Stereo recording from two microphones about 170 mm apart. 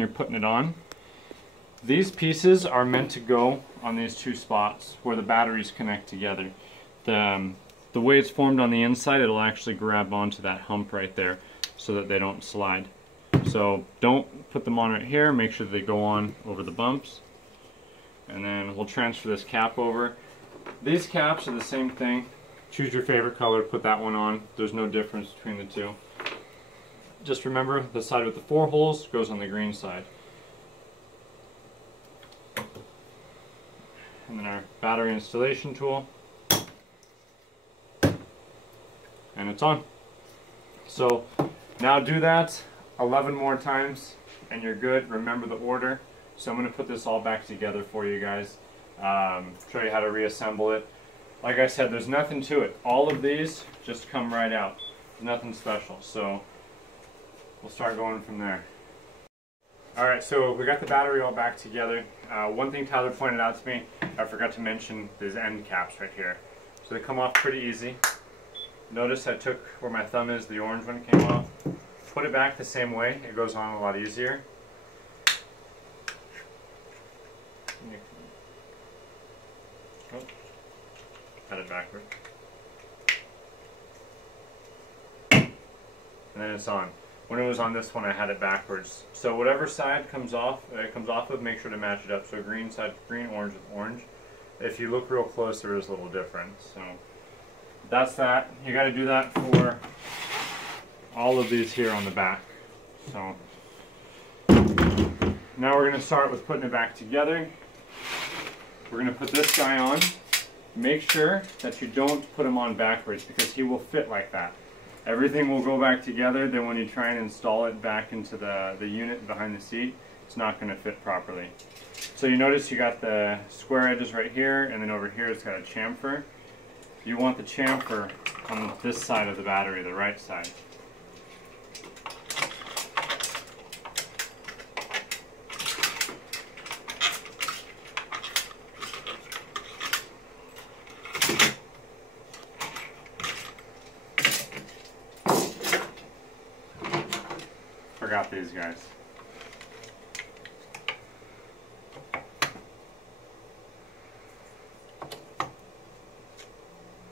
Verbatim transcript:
You're putting it on. These pieces are meant to go on these two spots where the batteries connect together. The, um, the way it's formed on the inside, it'll actually grab onto that hump right there so that they don't slide. So don't put them on right here, make sure they go on over the bumps. And then we'll transfer this cap over. These caps are the same thing. Choose your favorite color, put that one on. There's no difference between the two. Just remember, the side with the four holes goes on the green side. And then our battery installation tool. And it's on. So now do that eleven more times and you're good. Remember the order. So I'm going to put this all back together for you guys. Um, show you how to reassemble it. Like I said, there's nothing to it. All of these just come right out. There's nothing special. So we'll start going from there. Alright, so we got the battery all back together. Uh, one thing Tyler pointed out to me, I forgot to mention these end caps right here. So they come off pretty easy. Notice I took where my thumb is, the orange one came off. Put it back the same way, it goes on a lot easier. Oh, cut it backward. And then it's on. When it was on this one, I had it backwards. So whatever side comes off, uh, it comes off of, make sure to match it up. So green side, green, orange with orange. If you look real close, there is a little difference. So that's that. You got to do that for all of these here on the back. So now we're going to start with putting it back together. We're going to put this guy on. Make sure that you don't put him on backwards because he will fit like that. Everything will go back together, then when you try and install it back into the, the unit behind the seat, it's not going to fit properly. So you notice you got the square edges right here, and then over here it's got a chamfer. You want the chamfer on this side of the battery, the right side. Forgot these guys.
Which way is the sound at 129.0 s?
10° left (ahead or behind).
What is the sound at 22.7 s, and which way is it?
Speech, 35° left (ahead or behind).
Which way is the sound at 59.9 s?
10° left (ahead or behind).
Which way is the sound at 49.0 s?
15° left (ahead or behind).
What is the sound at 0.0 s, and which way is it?
Speech, 30° left (ahead or behind).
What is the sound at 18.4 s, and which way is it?
Speech, 40° left (ahead or behind).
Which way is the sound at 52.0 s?
5° left (ahead or behind).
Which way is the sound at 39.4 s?
25° left (ahead or behind).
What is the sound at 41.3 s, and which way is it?
Speech, 15° left (ahead or behind).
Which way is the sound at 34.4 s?
25° left (ahead or behind).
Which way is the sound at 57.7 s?
20° left (ahead or behind).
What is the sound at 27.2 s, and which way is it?
Speech, 25° left (ahead or behind).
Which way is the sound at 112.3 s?
20° left (ahead or behind).